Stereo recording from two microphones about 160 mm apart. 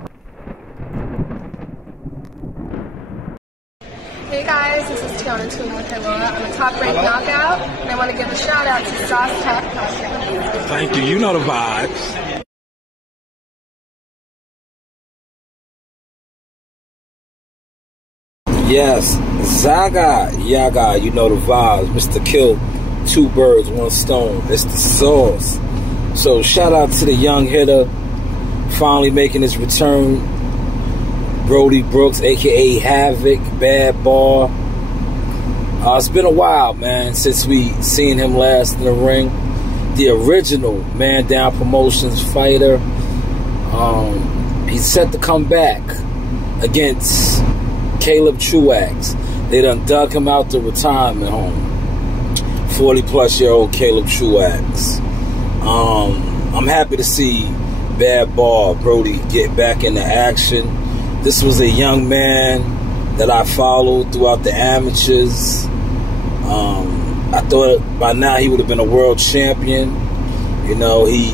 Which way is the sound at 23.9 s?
15° right (ahead or behind).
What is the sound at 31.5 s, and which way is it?
Speech, 15° right (ahead or behind).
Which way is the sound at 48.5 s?
15° right (ahead or behind).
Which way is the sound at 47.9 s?
15° right (ahead or behind).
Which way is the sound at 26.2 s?
10° right (ahead or behind).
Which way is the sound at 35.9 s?
15° right (ahead or behind).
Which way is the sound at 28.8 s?
15° right (ahead or behind).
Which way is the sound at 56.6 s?
15° right (ahead or behind).